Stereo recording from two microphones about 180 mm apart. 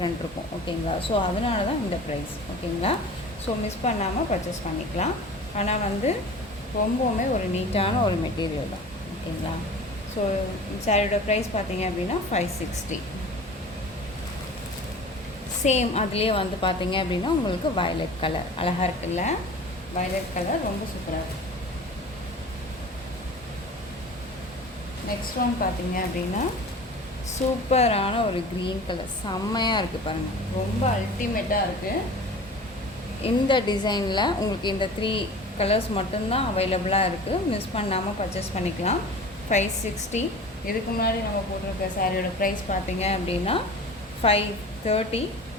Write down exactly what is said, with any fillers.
இருக்கும். ஓகேங்களா? ஸோ அதனால தான் இந்த ப்ரைஸ். ஓகேங்களா? ஸோ மிஸ் பண்ணாமல் பர்ச்சேஸ் பண்ணிக்கலாம். ஆனால் வந்து ரொம்பவுமே ஒரு நீட்டான ஒரு மெட்டீரியல் தான். ஓகேங்களா? ஸோ சாரியோட ப்ரைஸ் பார்த்தீங்க அப்படின்னா ஃபைவ் சிக்ஸ்டி. சேம் அதுலேயே வந்து பார்த்தீங்க அப்படின்னா உங்களுக்கு வயலட் கலர் அழகாக இருக்குல்ல? வயலட் கலர் ரொம்ப சூப்பராக இருக்குது. நெக்ஸ்ட் ஒன் பார்த்தீங்க அப்படின்னா சூப்பரான ஒரு க்ரீன் கலர் செம்மையாக இருக்குது பாருங்கள். ரொம்ப அல்டிமேட்டாக இருக்குது. இந்த டிசைனில் உங்களுக்கு இந்த த்ரீ கலர்ஸ் மட்டும்தான் அவைலபிளாக இருக்குது. மிஸ் பண்ணாமல் பர்ச்சேஸ் பண்ணிக்கலாம். Five sixty. இதுக்கு முன்னாடி நம்ம போட்டிருக்க சாரியோட ப்ரைஸ் பார்த்தீங்க அப்படின்னா ஃபைவ் தேர்ட்டி.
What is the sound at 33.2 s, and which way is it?
A woman's voice, 25° left (ahead or behind).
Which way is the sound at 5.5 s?
35° left (ahead or behind).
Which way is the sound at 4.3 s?
40° left (ahead or behind).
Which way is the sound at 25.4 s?
55° left (ahead or behind).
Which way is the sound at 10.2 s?
40° left (ahead or behind).